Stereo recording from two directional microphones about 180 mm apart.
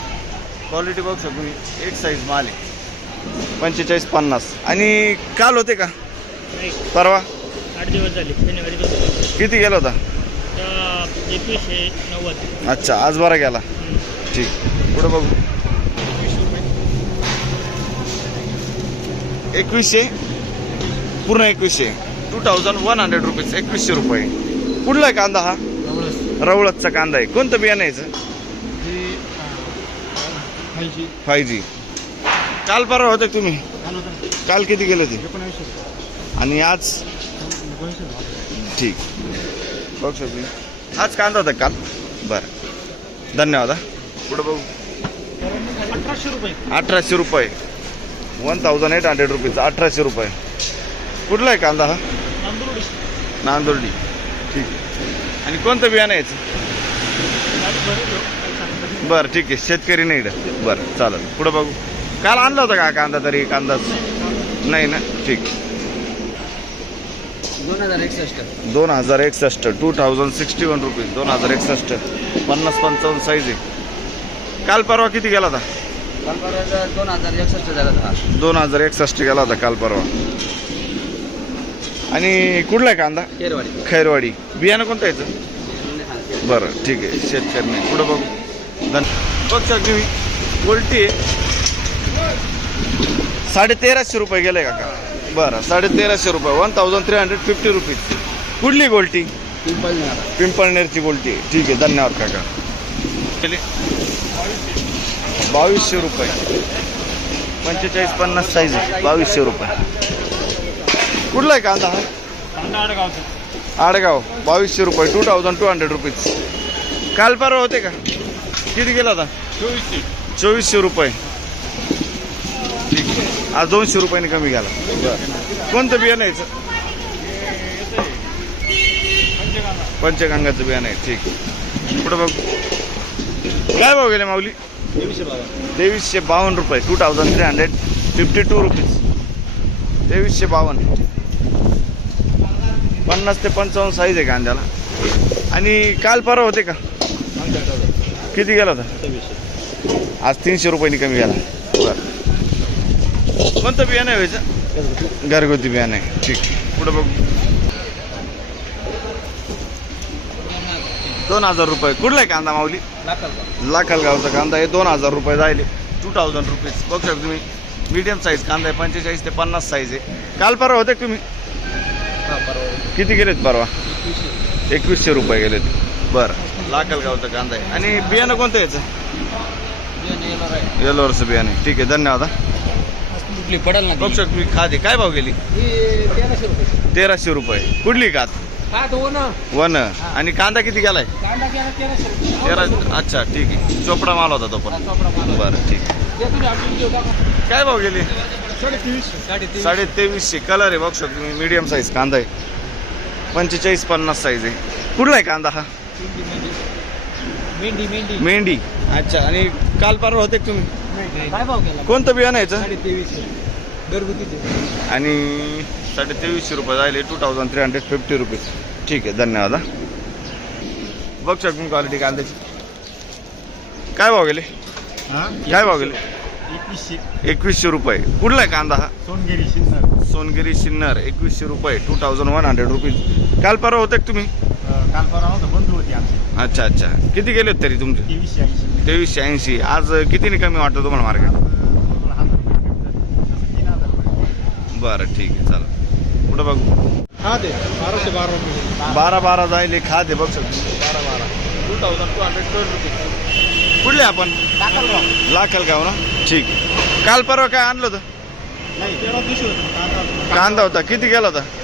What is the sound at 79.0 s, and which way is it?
Speech, centre (ahead or behind).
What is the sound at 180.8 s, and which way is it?
Speech, 15° left (ahead or behind).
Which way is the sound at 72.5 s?
10° right (ahead or behind).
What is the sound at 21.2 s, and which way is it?
A man's voice, 40° left (ahead or behind).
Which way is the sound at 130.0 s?
10° right (ahead or behind).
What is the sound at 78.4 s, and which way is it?
Speech, 5° right (ahead or behind).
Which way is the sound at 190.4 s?
5° left (ahead or behind).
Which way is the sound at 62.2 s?
10° left (ahead or behind).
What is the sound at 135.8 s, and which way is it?
Speech, centre (ahead or behind).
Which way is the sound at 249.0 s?
10° right (ahead or behind).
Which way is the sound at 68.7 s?
35° right (ahead or behind).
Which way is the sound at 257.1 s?
20° left (ahead or behind).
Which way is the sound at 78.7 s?
20° right (ahead or behind).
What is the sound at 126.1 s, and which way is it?
Speech, 15° right (ahead or behind).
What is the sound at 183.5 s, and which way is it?
Speech, 50° left (ahead or behind).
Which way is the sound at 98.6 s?
25° left (ahead or behind).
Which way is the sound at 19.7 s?
45° left (ahead or behind).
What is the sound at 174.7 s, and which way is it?
Speech, 5° left (ahead or behind).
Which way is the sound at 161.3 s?
30° left (ahead or behind).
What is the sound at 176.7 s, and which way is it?
Speech, centre (ahead or behind).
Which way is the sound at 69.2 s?
10° right (ahead or behind).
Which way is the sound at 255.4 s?
45° left (ahead or behind).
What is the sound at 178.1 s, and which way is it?
Speech, 30° left (ahead or behind).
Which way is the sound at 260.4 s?
20° left (ahead or behind).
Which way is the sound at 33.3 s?
50° left (ahead or behind).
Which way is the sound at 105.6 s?
30° left (ahead or behind).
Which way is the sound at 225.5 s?
10° left (ahead or behind).